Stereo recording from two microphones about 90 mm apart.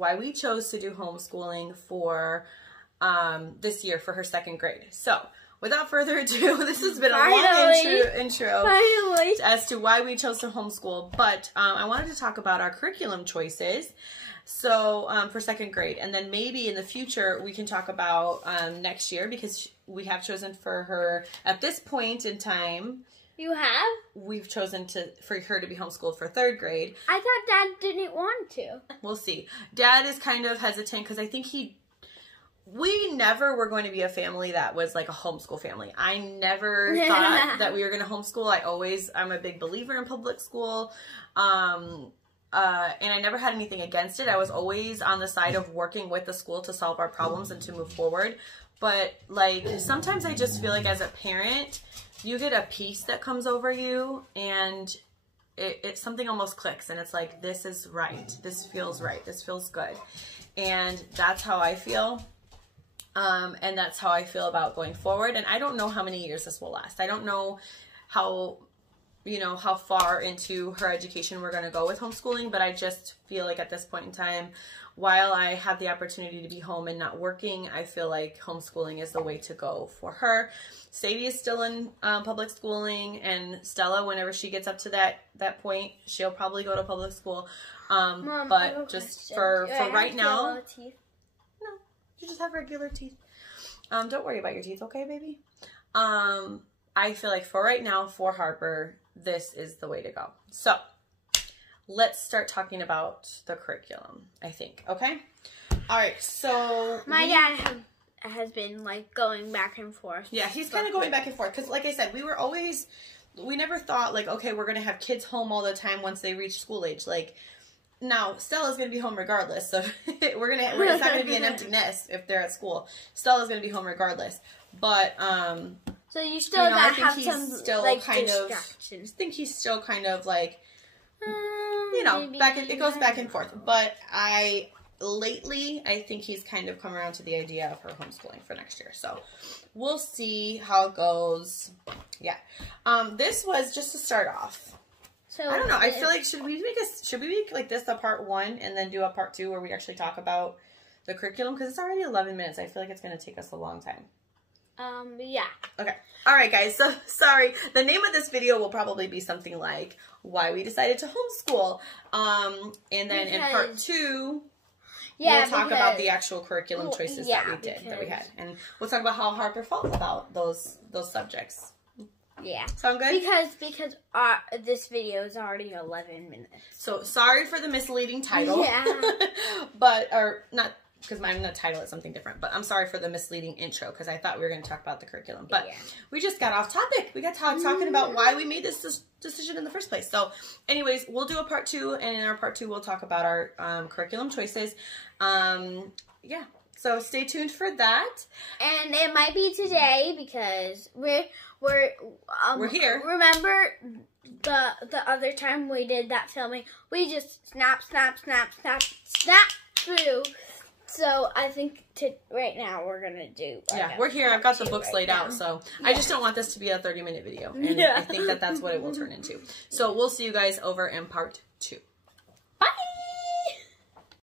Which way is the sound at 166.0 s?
45° right (ahead or behind).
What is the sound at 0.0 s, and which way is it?
A woman's voice, 45° right (ahead or behind).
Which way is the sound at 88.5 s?
50° right (ahead or behind).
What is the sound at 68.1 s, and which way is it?
Speech, 45° right (ahead or behind).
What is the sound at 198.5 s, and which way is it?
A woman's voice, 35° left (ahead or behind).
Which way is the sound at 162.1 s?
55° right (ahead or behind).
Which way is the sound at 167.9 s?
30° right (ahead or behind).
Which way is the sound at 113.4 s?
45° right (ahead or behind).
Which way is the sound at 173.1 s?
25° left (ahead or behind).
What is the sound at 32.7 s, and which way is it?
Speech, 50° right (ahead or behind).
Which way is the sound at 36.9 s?
20° left (ahead or behind).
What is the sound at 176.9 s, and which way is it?
Speech, 45° right (ahead or behind).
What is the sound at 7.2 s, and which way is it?
A woman's voice, 30° left (ahead or behind).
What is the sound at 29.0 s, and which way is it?
Speech, 45° right (ahead or behind).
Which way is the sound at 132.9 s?
45° right (ahead or behind).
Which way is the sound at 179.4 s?
55° right (ahead or behind).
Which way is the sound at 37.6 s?
50° right (ahead or behind).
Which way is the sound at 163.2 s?
20° left (ahead or behind).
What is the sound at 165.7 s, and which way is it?
A woman's voice, 25° left (ahead or behind).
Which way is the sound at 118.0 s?
50° right (ahead or behind).